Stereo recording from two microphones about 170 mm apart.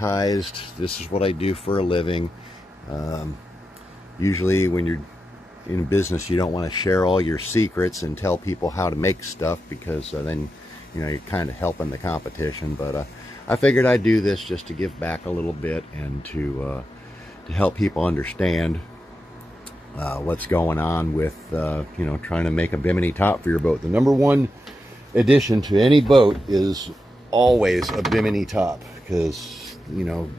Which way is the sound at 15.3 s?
10° left (ahead or behind).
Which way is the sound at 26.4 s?
20° right (ahead or behind).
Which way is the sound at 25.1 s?
Centre (ahead or behind).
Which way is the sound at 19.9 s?
5° left (ahead or behind).